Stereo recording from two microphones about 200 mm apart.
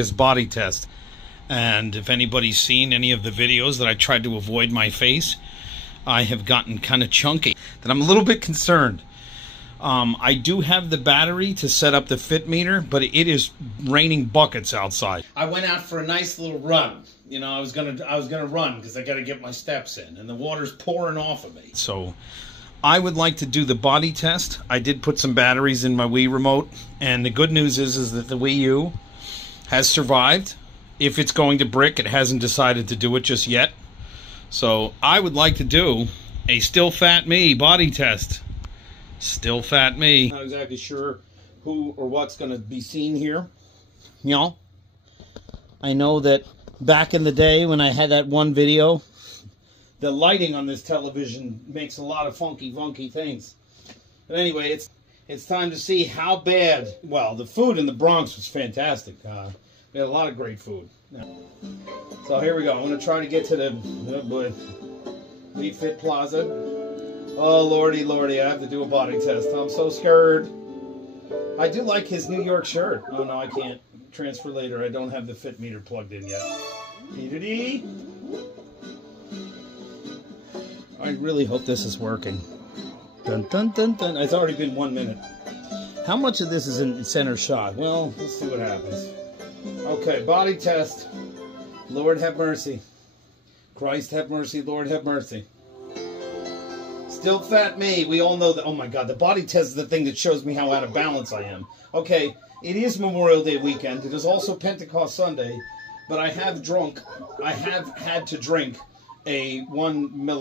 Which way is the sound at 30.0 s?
10° right (ahead or behind).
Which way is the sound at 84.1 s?
30° right (ahead or behind).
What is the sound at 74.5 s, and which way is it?
A man's voice, 45° right (ahead or behind).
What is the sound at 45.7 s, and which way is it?
A man's voice, 25° right (ahead or behind).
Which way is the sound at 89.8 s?
45° right (ahead or behind).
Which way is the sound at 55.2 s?
40° right (ahead or behind).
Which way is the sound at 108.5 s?
40° right (ahead or behind).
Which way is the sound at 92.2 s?
45° right (ahead or behind).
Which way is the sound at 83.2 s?
20° right (ahead or behind).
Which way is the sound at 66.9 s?
45° right (ahead or behind).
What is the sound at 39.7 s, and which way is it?
Speech, 5° right (ahead or behind).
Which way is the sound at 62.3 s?
45° right (ahead or behind).